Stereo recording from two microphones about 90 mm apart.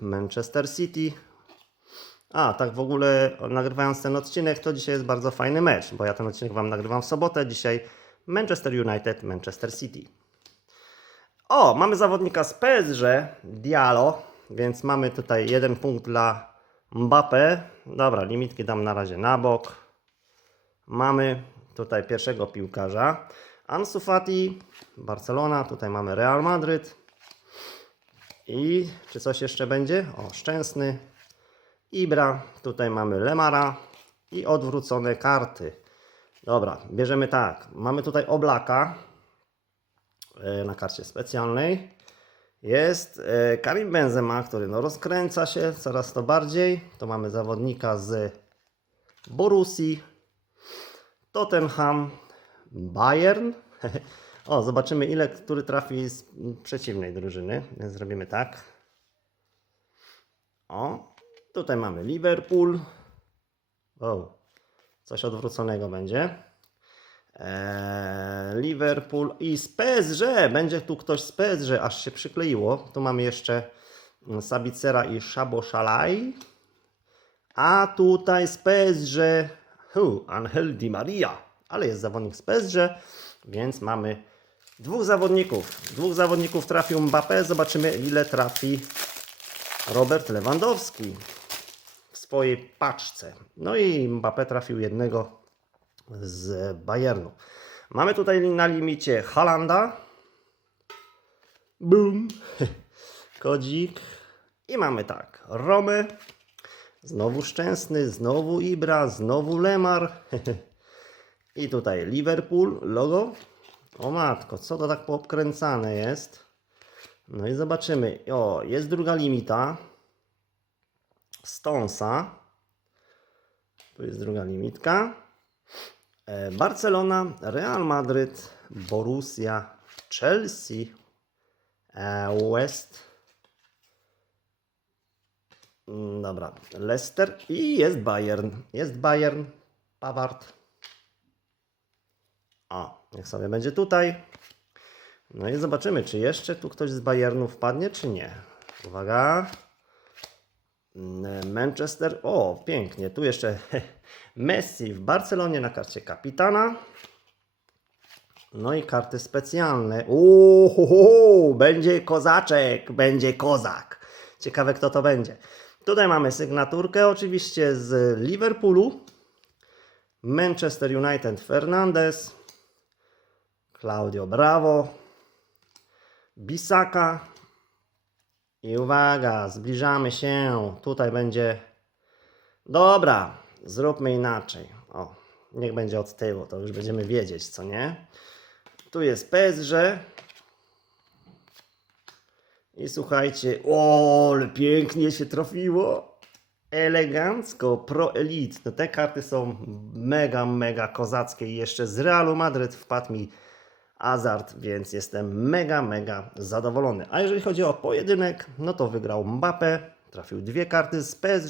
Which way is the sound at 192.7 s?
50° left (ahead or behind).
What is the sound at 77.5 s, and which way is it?
Speech, 45° left (ahead or behind).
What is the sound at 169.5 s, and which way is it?
Speech, 45° left (ahead or behind).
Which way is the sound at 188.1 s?
50° left (ahead or behind).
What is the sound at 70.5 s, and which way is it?
Speech, 50° left (ahead or behind).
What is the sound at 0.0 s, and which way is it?
Speech, 45° left (ahead or behind).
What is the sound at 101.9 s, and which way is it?
Speech, 80° left.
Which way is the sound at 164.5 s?
40° left (ahead or behind).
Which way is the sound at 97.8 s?
30° left (ahead or behind).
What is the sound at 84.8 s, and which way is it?
Speech, 40° left (ahead or behind).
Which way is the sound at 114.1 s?
55° left (ahead or behind).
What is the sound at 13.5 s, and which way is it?
Speech, 30° left (ahead or behind).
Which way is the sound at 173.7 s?
50° left (ahead or behind).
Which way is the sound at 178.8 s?
50° left (ahead or behind).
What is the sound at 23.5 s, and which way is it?
Speech, 35° left (ahead or behind).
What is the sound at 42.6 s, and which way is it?
Speech, 40° left (ahead or behind).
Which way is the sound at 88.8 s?
20° left (ahead or behind).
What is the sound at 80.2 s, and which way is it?
Speech, 25° left (ahead or behind).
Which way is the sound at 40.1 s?
50° left (ahead or behind).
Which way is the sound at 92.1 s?
55° left (ahead or behind).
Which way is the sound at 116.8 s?
45° left (ahead or behind).